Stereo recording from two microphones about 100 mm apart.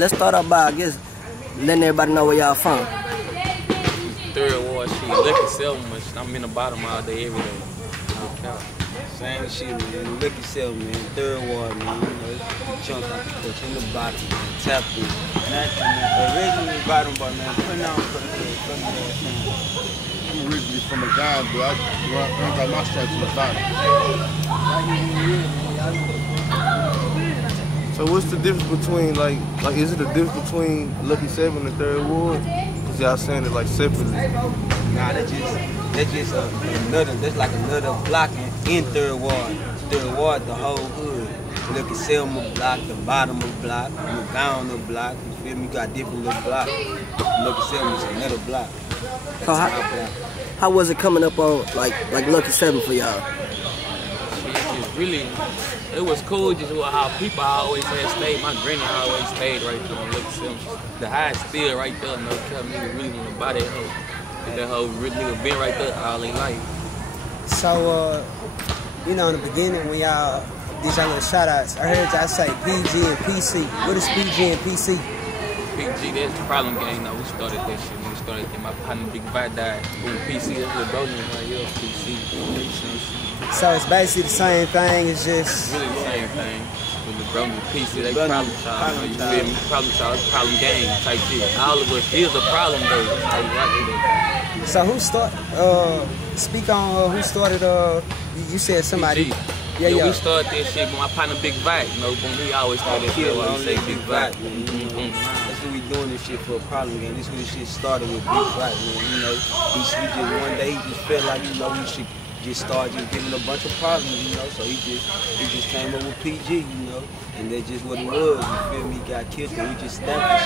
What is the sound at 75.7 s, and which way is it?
Speech, 5° right (ahead or behind).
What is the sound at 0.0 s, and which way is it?
Speech, 15° left (ahead or behind).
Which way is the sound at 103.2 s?
10° left (ahead or behind).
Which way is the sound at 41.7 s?
Centre (ahead or behind).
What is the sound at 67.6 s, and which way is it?
Speech, 30° left (ahead or behind).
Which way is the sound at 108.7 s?
30° right (ahead or behind).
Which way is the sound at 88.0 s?
5° left (ahead or behind).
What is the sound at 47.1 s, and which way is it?
Speech, centre (ahead or behind).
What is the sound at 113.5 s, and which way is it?
Speech, 15° right (ahead or behind).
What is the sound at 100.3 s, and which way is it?
Speech, 5° right (ahead or behind).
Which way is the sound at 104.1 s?
Centre (ahead or behind).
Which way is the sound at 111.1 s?
Centre (ahead or behind).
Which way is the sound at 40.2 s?
5° left (ahead or behind).